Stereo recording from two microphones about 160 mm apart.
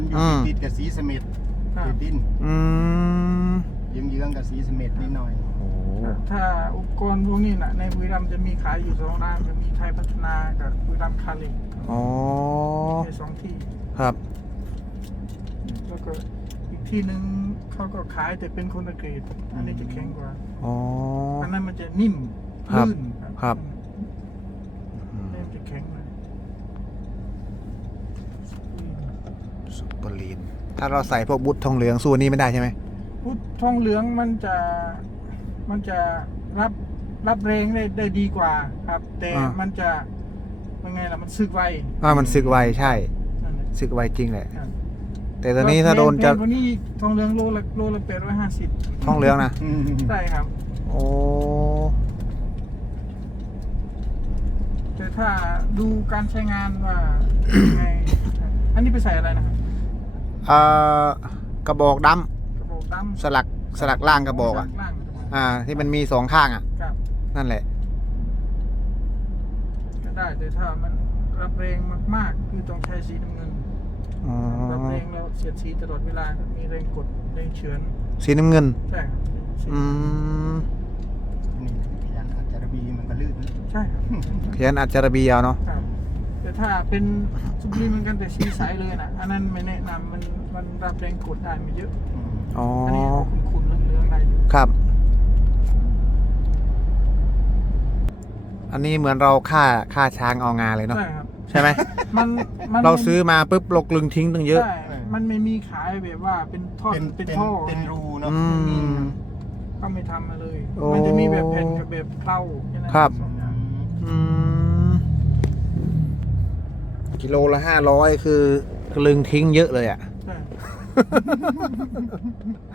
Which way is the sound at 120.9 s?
10° left (ahead or behind).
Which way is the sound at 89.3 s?
35° left (ahead or behind).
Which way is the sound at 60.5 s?
5° right (ahead or behind).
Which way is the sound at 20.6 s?
10° left (ahead or behind).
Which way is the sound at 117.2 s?
40° left (ahead or behind).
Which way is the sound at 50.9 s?
Centre (ahead or behind).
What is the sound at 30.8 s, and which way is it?
Speech, centre (ahead or behind).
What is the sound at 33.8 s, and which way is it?
Speech, 40° left (ahead or behind).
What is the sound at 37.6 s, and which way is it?
Speech, 35° left (ahead or behind).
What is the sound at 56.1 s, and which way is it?
A woman's voice, 30° left (ahead or behind).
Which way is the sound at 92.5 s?
5° left (ahead or behind).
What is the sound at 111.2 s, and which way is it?
Speech, 30° left (ahead or behind).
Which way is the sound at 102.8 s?
5° right (ahead or behind).